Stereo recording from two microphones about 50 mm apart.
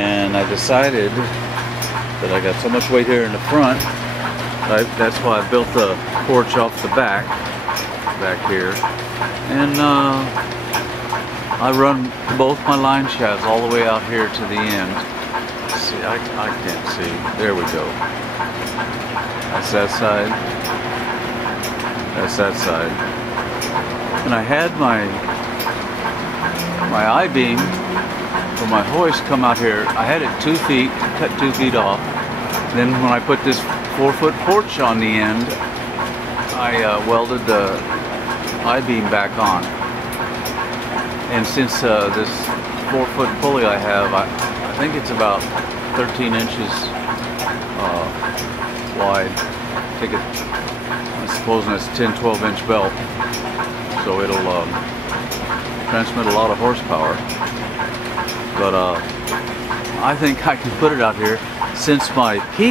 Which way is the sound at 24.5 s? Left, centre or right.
Centre.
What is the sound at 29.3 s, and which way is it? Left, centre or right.
Speech, centre.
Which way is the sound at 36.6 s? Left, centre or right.
Centre.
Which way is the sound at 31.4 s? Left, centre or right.
Centre.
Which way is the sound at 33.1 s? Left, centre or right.
Right.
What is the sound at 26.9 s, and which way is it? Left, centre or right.
Speech, centre.